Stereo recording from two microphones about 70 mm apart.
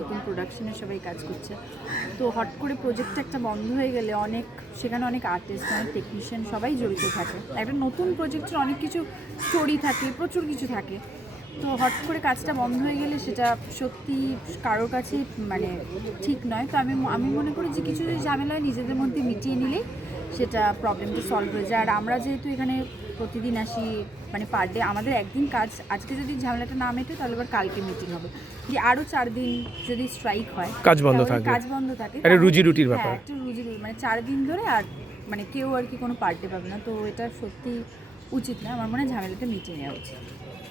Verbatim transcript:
নতুন প্রোডাকশনের সবাই কাজ করছে। তো হট করে প্রজেক্টটা একটা বন্ধ হয়ে গেলে অনেক সেখানে অনেক আর্টিস্ট, অনেক টেকনিশিয়ান সবাই জড়িত থাকে। একটা নতুন প্রজেক্টের অনেক কিছু স্টোরি থাকে, প্রচুর কিছু থাকে। তো হট করে কাজটা বন্ধ হয়ে গেলে সেটা সত্যি কারোর কাছে মানে ঠিক নয়। তো আমি আমি মনে করি যে কিছু যদি ঝামেলা হয় নিজেদের মধ্যে মিটিয়ে নিলেই সেটা প্রবলেমটা সলভ হয়ে যায়। আর আমরা যেহেতু এখানে প্রতিদিন আসি, মানে পার ডে আমাদের একদিন কাজ, আজকে যদি ঝামেলাটা না মেটে তাহলে এবার কালকে মিটিং হবে। যে আরও চার দিন যদি স্ট্রাইক হয়, কাজ বন্ধ থাকে কাজ বন্ধ থাকে একটা রুজি রুটির ব্যাপার, একটা রুজি রুটি মানে চার দিন ধরে আর মানে কেউ আর কি কোনো পার ডে পাবে না। তো এটা সত্যি উচিত না, আমার মনে হয় ঝামেলাটা মিটিয়ে নেওয়া উচিত।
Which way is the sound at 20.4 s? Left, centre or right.
Left.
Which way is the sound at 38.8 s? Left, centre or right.
Left.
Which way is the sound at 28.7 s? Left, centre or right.
Centre.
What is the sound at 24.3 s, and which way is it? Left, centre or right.
A woman's voice, centre.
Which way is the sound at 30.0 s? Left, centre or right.
Left.